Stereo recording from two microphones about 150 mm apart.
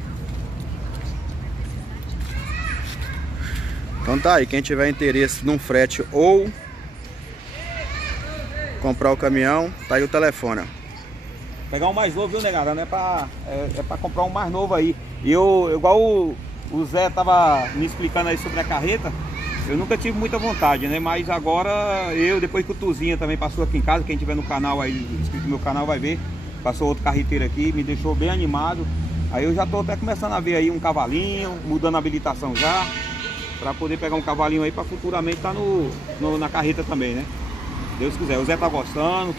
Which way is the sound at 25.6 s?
20° left (ahead or behind).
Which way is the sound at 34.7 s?
15° right (ahead or behind).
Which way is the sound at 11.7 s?
40° right (ahead or behind).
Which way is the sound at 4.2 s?
5° right (ahead or behind).